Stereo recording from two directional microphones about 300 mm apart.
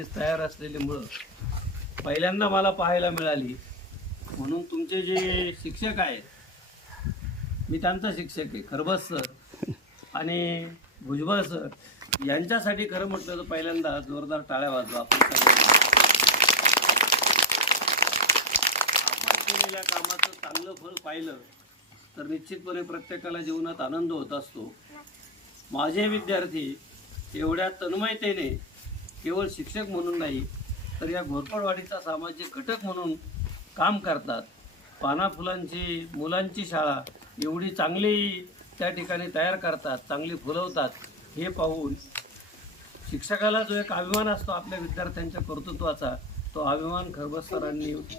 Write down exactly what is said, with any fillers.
तयार असलेली मुलं पहिल्यांदा मला पाहायला मिळाली, म्हणून तुमचे जे शिक्षक आहेत, मी त्यांचा शिक्षक आहे खरबस सर आणि भुजबळ सर, यांच्यासाठी खरं म्हटलं तर पहिल्यांदा जोरदार टाळ्या वाजवा. आपण केलेल्या कामाचं चांगलं फळ पाहिलं तर निश्चितपणे प्रत्येकाला जीवनात आनंद होत असतो. माझे विद्यार्थी एवढ्या तन्मयतेने केवळ शिक्षक म्हणून नाही तर या घोरपडवाडीचा सामाजिक घटक म्हणून काम करतात. पाना फुलांची मुलांची शाळा एवढी चांगली त्या ठिकाणी तयार करतात, चांगली फुलवतात, हे पाहून शिक्षकाला जो एक अभिमान असतो आपल्या विद्यार्थ्यांच्या कर्तृत्वाचा, तो अभिमान खरबस सरांनी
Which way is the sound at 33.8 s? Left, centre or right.
Centre.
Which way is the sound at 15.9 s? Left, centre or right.
Right.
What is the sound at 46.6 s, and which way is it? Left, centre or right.
Speech, centre.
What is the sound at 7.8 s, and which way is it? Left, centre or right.
Speech, centre.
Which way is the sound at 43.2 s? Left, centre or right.
Centre.